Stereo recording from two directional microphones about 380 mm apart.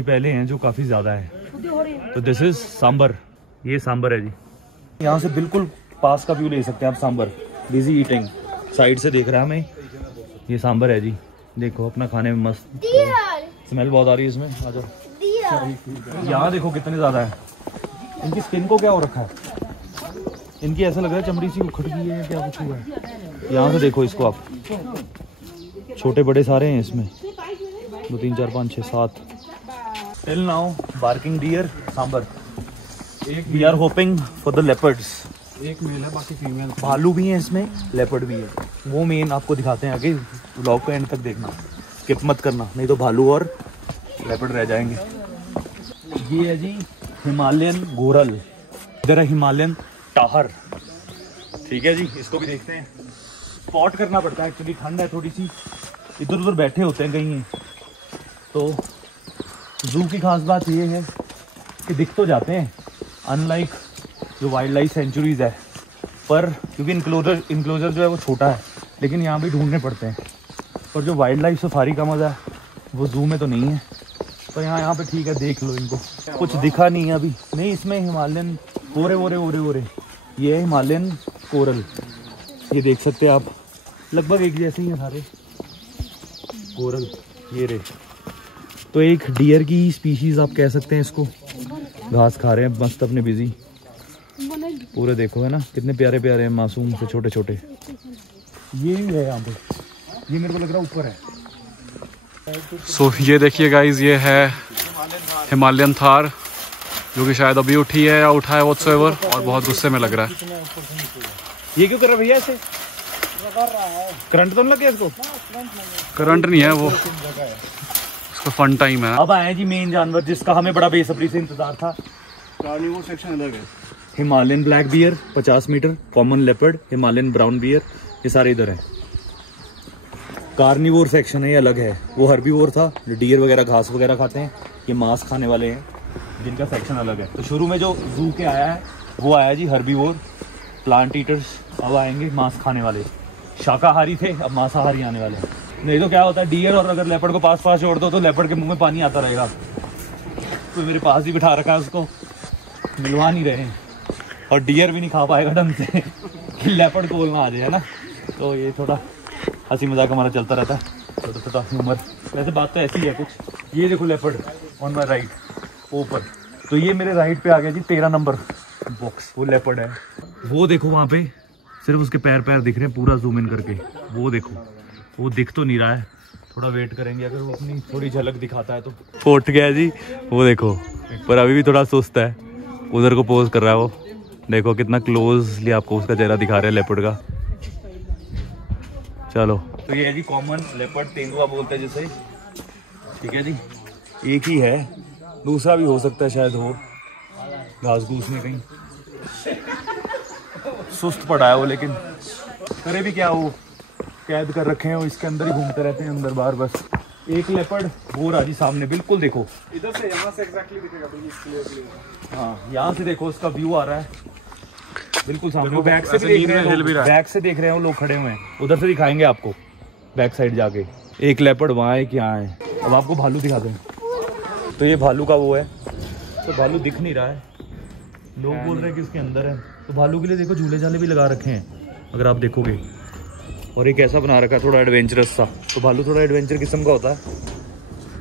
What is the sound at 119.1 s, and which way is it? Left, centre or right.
Speech, centre.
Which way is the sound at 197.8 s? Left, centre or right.
Right.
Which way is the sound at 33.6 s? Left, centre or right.
Centre.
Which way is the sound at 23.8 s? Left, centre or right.
Centre.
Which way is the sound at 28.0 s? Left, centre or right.
Centre.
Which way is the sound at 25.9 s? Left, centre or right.
Centre.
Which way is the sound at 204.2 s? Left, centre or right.
Centre.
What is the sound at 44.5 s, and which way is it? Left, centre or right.
Speech, centre.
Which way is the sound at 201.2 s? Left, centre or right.
Centre.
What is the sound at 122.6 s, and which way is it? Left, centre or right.
Speech, centre.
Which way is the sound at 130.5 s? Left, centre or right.
Centre.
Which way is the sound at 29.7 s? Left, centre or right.
Centre.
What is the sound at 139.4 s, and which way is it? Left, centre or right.
Speech, centre.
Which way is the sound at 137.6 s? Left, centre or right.
Centre.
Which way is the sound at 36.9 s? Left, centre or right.
Centre.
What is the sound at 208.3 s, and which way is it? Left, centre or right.
Speech, right.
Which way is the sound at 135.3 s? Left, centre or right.
Left.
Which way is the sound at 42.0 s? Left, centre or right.
Centre.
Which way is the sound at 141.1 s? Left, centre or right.
Right.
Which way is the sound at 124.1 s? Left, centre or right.
Left.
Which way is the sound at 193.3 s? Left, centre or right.
Right.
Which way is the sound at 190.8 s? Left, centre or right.
Right.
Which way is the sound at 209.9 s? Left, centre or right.
Centre.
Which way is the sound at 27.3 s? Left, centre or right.
Centre.